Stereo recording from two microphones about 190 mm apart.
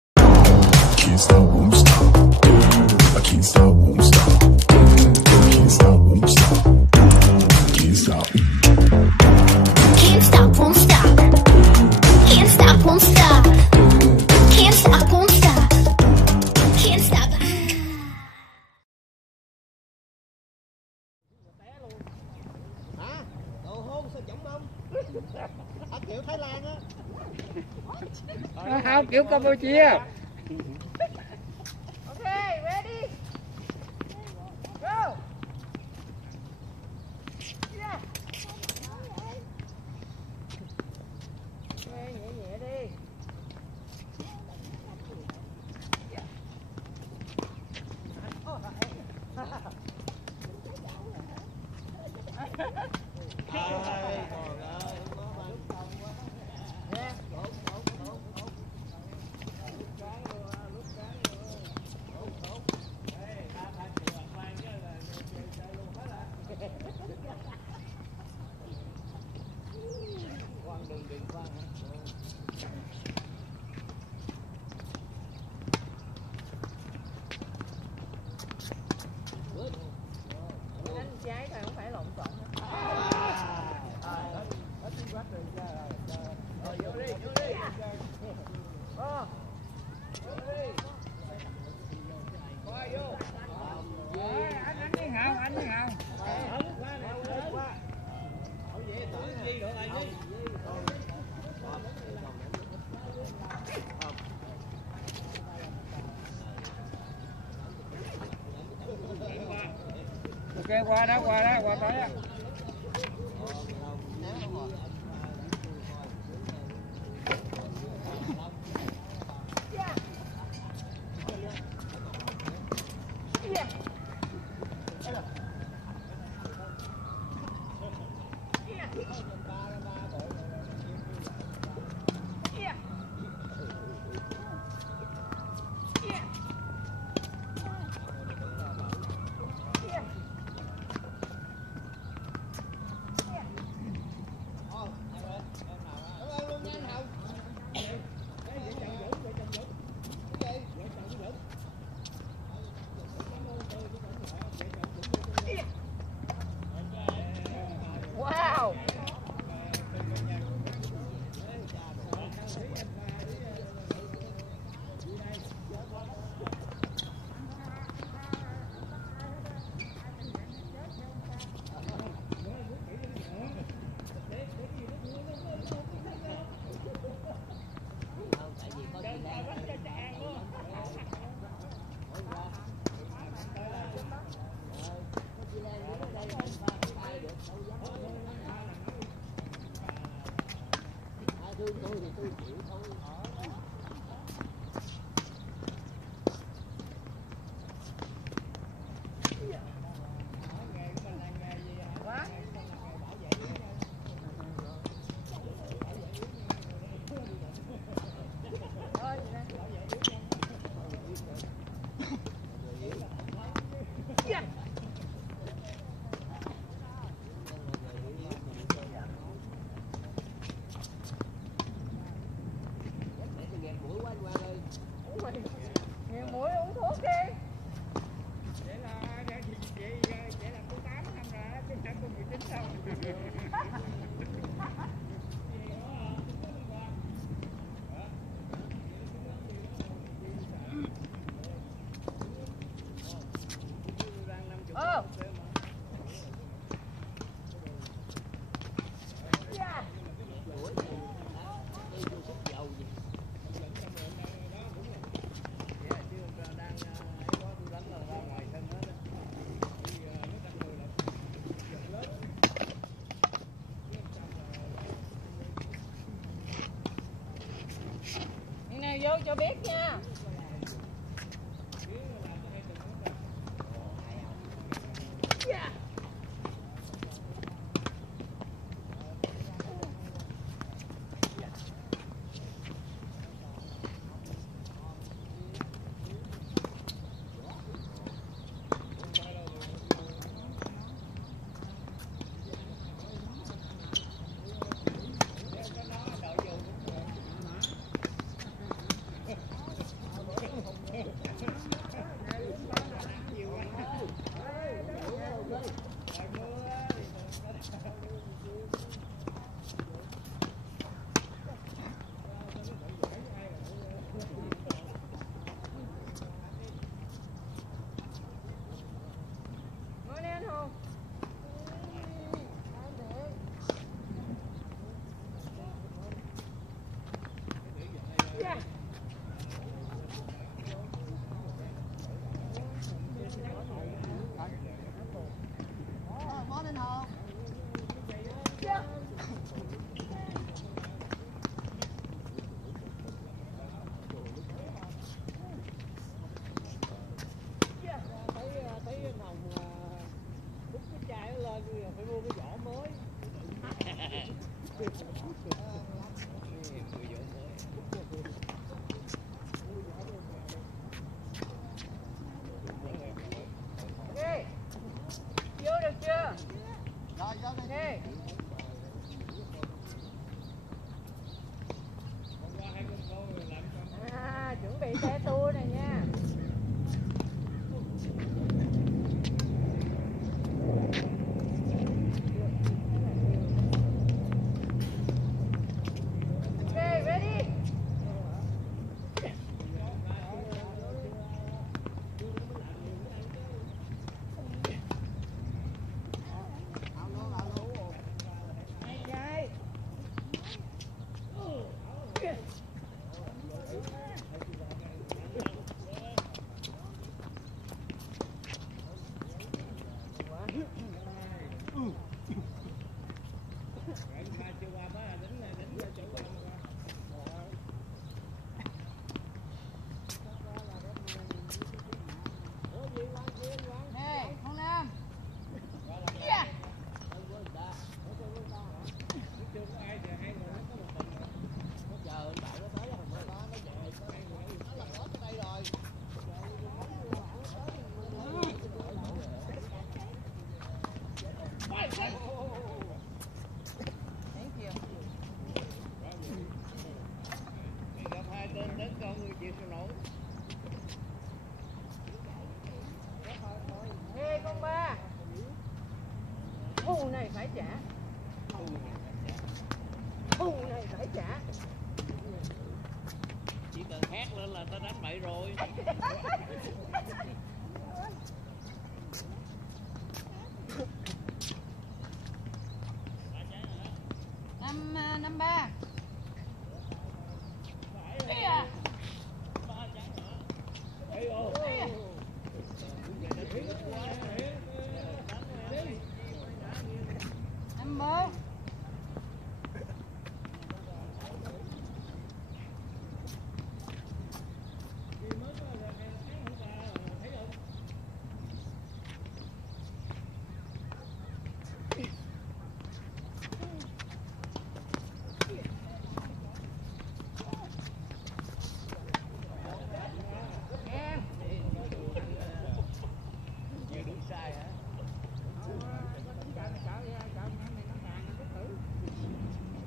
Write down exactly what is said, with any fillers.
Can't stop, won't stop. I can't stop, won't stop. Can't stop, won't stop. Can't stop. Can't stop, won't stop. Can't stop, won't stop. Can't stop, won't stop. Can't stop. Hả? Đồ hôn sao chậm không? Ở kiểu Thái Lan á. Không, kiểu Campuchia. Okay, ready? Go! Yeah! Nhẹ nhẹ đi. Trái thôi không phải lộn xộn nữa. Nó xin quát rồi ra rồi. Rồi vô đi, vô đi. Ờ. Vô đi. Qua vô. Rồi, anh anh đi Hào, anh đi Hào. Ở nước qua nè, ở nước qua. Ở vậy tưởng đi nữa lại đi. Ok, qua đó, qua đó, qua tới á. Tôi thì tôi chịu thôi. Nhiều mũi uống thuốc đi. Vậy là chị vậy là cô tám năm rồi, chứ chẳng cô mười chín đâu. Ờ. Nè vô cho biết nha. Yeah. Xe tua này nha. Okay, ready? Ê con ba. Thù này phải trả. Thù này phải trả. Chỉ cần hét lên là ta đánh bậy rồi. Năm năm ba. Năm bốn.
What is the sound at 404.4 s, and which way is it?
Clip-clop, 20° left (ahead or behind).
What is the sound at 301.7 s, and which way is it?
Basketball bounce, 25° left (ahead or behind).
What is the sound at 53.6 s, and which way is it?
Sheep, 25° left (ahead or behind).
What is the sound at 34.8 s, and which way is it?
Clip-clop, 5° right (ahead or behind).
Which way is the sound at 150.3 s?
25° left (ahead or behind).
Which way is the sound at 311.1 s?
20° right (ahead or behind).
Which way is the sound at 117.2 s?
45° right (ahead or behind).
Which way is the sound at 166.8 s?
10° right (ahead or behind).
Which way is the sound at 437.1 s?
10° left (ahead or behind).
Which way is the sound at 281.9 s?
25° left (ahead or behind).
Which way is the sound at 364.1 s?
Centre (ahead or behind).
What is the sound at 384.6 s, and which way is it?
Music, 40° left (ahead or behind).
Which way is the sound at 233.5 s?
5° right (ahead or behind).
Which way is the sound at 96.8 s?
20° left (ahead or behind).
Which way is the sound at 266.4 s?
45° right (ahead or behind).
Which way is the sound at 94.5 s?
45° left (ahead or behind).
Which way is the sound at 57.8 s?
30° left (ahead or behind).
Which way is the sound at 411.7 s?
15° right (ahead or behind).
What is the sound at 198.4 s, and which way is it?
Walk, 15° right (ahead or behind).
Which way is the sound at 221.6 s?
25° left (ahead or behind).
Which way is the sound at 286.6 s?
25° left (ahead or behind).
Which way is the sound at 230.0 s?
25° left (ahead or behind).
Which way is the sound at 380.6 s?
45° left (ahead or behind).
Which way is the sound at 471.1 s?
Centre (ahead or behind).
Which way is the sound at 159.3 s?
45° right (ahead or behind).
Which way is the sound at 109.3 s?
35° left (ahead or behind).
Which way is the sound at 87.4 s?
20° right (ahead or behind).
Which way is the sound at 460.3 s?
10° right (ahead or behind).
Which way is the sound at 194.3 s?
20° right (ahead or behind).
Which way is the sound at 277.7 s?
30° left (ahead or behind).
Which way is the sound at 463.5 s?
10° left (ahead or behind).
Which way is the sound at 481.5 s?
20° left (ahead or behind).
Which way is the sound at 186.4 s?
20° left (ahead or behind).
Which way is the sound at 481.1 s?
35° left (ahead or behind).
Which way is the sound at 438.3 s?
35° left (ahead or behind).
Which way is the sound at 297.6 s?
15° left (ahead or behind).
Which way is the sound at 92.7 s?
15° left (ahead or behind).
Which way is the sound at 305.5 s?
25° left (ahead or behind).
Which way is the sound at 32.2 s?
Centre (ahead or behind).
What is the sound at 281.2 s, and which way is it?
Basketball bounce, 15° right (ahead or behind).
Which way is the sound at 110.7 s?
50° right (ahead or behind).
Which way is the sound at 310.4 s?
25° left (ahead or behind).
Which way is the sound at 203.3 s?
35° right (ahead or behind).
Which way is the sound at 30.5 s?
10° left (ahead or behind).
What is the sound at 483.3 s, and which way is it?
Run, 20° right (ahead or behind).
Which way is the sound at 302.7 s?
5° left (ahead or behind).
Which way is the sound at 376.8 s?
30° left (ahead or behind).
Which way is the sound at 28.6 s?
50° right (ahead or behind).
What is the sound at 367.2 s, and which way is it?
Vehicle, 20° left (ahead or behind).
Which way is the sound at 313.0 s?
25° right (ahead or behind).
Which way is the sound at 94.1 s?
55° left (ahead or behind).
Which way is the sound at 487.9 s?
20° left (ahead or behind).